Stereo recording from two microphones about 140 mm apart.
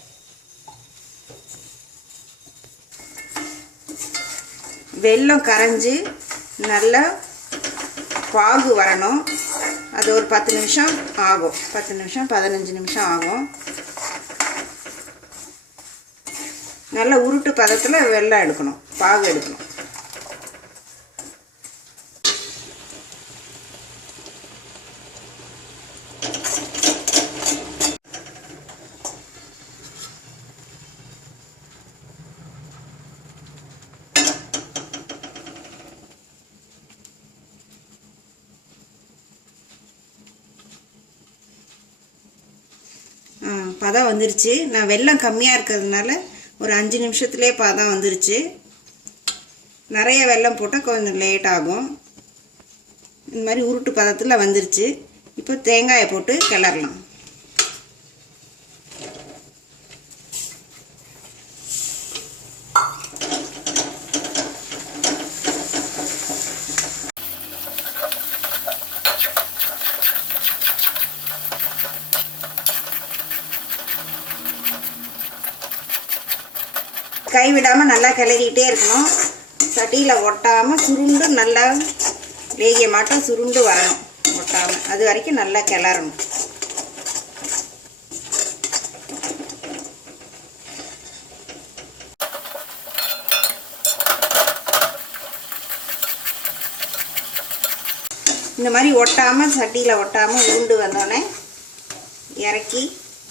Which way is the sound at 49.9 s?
90° left.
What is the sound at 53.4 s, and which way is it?
A woman's voice, 90° left.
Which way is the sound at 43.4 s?
90° left.